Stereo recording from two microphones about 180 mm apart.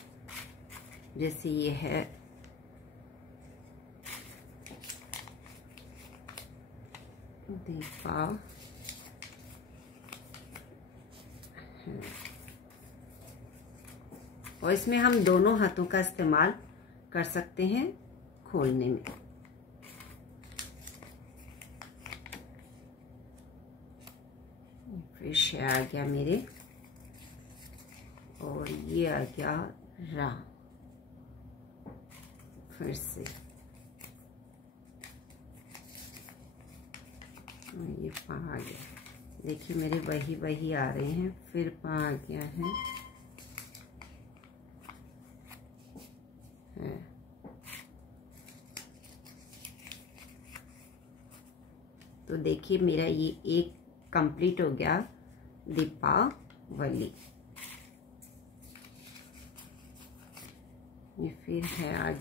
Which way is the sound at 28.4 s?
70° left (ahead or behind).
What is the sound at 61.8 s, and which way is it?
Speech, 75° left (ahead or behind).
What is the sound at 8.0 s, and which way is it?
Speech, 80° left.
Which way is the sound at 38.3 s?
60° left (ahead or behind).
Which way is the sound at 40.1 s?
75° left (ahead or behind).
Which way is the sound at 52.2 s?
80° left.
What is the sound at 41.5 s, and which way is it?
Speech, 75° left (ahead or behind).